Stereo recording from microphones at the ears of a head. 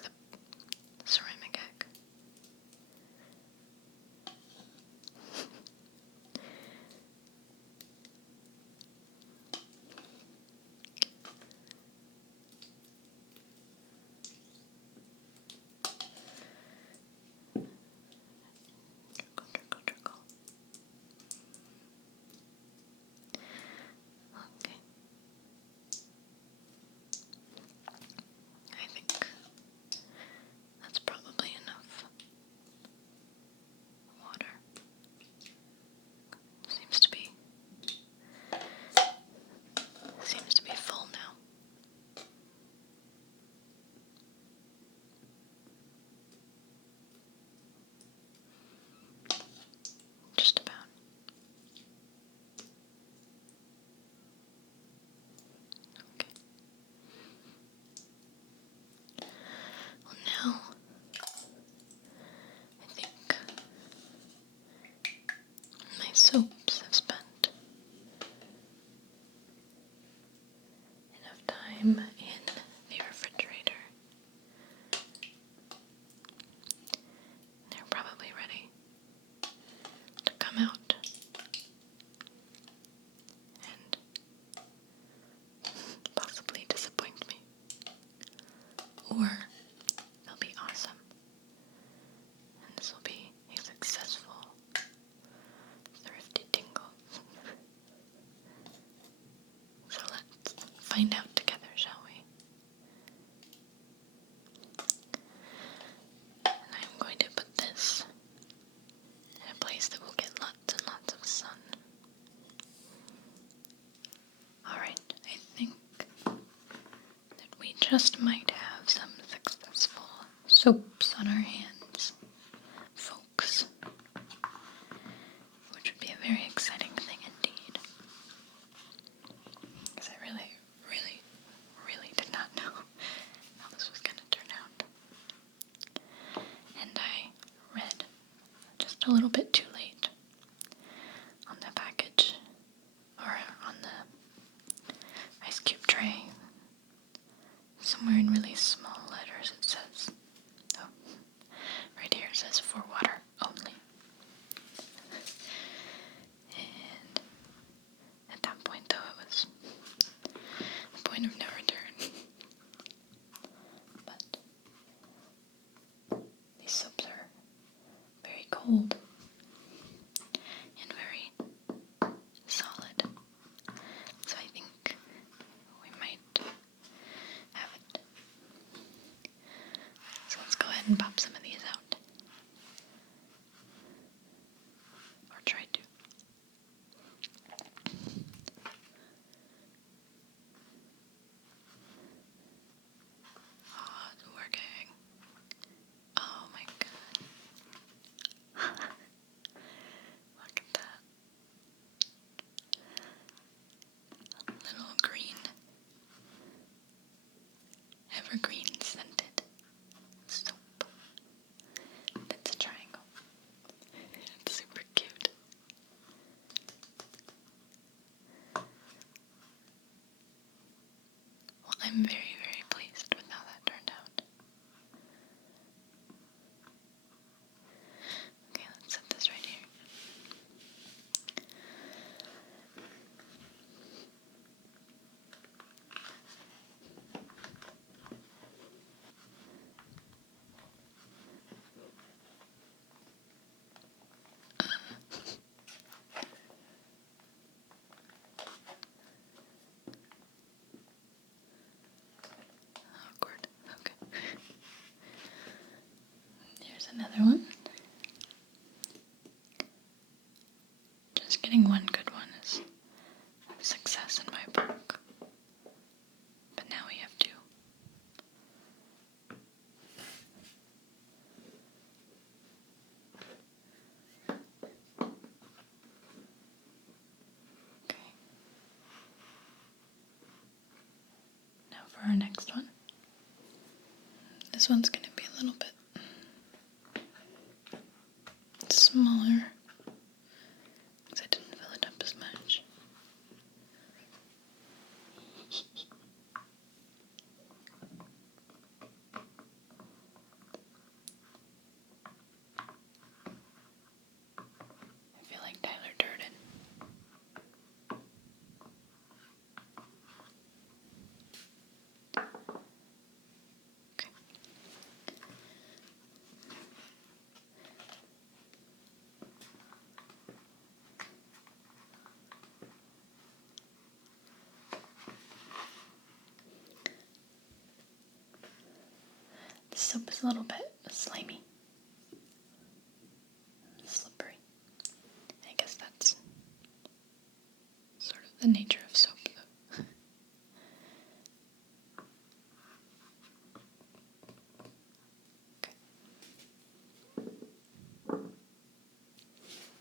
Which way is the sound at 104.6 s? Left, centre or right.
Right.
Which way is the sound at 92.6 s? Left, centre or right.
Right.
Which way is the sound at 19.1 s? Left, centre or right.
Left.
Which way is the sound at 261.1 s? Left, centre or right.
Right.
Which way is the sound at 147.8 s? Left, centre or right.
Right.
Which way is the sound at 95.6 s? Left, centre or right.
Right.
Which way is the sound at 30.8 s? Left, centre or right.
Left.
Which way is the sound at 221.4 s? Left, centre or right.
Left.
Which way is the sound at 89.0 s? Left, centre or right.
Right.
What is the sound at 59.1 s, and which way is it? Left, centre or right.
Whispering, left.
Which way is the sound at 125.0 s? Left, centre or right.
Left.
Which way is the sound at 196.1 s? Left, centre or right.
Right.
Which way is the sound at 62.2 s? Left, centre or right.
Left.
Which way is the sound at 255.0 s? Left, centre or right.
Left.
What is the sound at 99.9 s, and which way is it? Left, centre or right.
Whispering, right.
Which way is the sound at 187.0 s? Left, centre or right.
Right.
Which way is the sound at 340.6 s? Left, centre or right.
Right.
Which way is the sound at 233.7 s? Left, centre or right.
Left.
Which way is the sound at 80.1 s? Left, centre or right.
Right.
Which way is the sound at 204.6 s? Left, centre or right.
Right.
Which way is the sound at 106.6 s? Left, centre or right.
Right.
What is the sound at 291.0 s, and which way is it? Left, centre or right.
Whispering, left.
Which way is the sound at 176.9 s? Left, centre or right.
Left.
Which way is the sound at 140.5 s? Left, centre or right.
Right.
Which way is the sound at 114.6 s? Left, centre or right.
Left.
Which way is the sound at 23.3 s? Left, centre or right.
Left.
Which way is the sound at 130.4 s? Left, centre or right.
Right.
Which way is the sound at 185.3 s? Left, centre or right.
Right.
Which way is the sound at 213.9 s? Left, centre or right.
Left.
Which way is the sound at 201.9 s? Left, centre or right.
Right.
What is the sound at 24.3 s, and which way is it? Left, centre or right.
Whispering, left.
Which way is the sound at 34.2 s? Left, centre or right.
Left.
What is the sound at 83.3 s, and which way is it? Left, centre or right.
Whispering, right.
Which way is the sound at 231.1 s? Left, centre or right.
Left.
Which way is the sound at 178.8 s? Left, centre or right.
Right.